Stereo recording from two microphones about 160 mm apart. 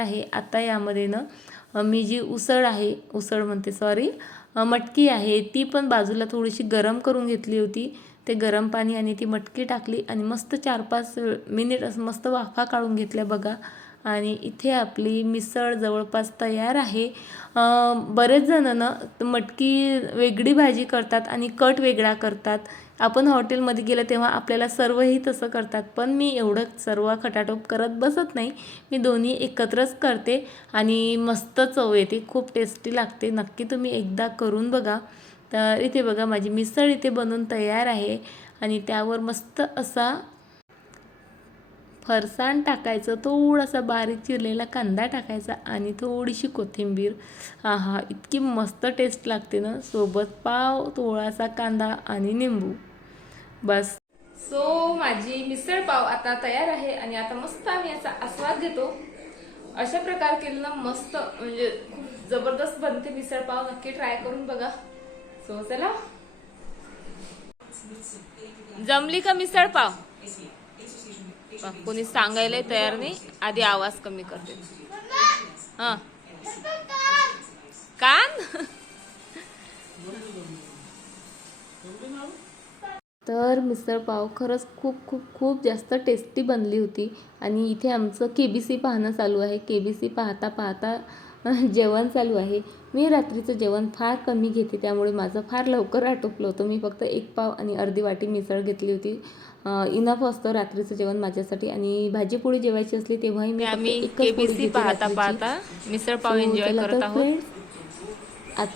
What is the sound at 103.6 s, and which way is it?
A woman's voice, 5° left (ahead or behind).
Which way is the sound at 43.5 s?
15° left (ahead or behind).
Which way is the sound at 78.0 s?
Centre (ahead or behind).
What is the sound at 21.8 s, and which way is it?
A woman's voice, 15° left (ahead or behind).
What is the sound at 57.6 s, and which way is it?
A woman's voice, centre (ahead or behind).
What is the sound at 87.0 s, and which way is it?
A woman's voice, 20° left (ahead or behind).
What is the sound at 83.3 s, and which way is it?
Speech, 25° left (ahead or behind).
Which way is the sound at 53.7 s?
15° left (ahead or behind).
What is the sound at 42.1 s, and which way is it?
A woman's voice, 15° left (ahead or behind).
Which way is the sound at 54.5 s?
5° right (ahead or behind).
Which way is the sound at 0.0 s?
15° left (ahead or behind).